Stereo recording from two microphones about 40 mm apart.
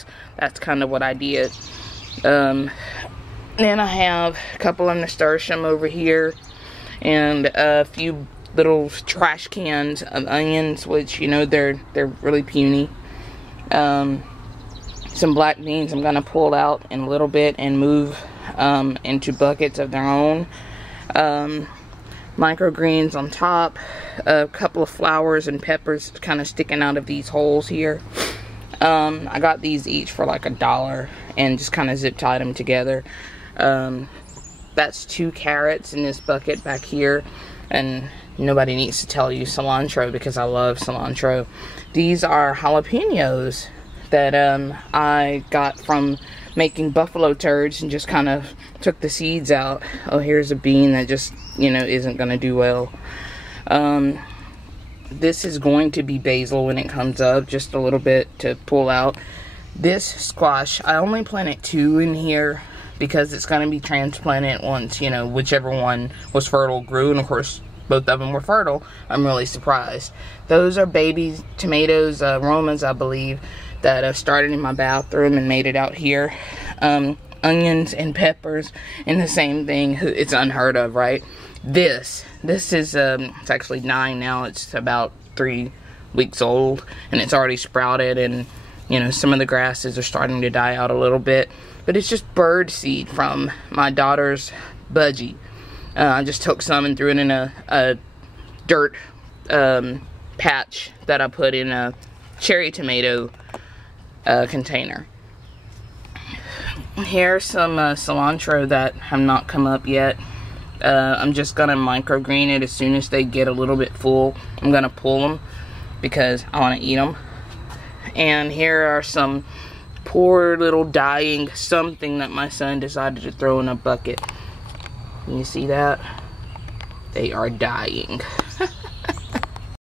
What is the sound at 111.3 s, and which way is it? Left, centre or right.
Speech, centre.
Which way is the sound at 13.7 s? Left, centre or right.
Right.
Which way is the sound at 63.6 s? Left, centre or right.
Right.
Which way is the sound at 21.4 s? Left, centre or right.
Right.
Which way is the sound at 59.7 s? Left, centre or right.
Right.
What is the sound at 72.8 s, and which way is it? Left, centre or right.
Speech, right.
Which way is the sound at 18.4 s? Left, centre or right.
Right.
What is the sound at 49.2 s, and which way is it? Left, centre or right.
Speech, right.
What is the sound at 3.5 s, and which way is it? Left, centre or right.
Speech, left.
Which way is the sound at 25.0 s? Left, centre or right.
Right.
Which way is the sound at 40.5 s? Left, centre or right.
Centre.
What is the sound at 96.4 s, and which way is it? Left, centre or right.
Speech, right.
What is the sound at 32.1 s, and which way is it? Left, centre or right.
Speech, right.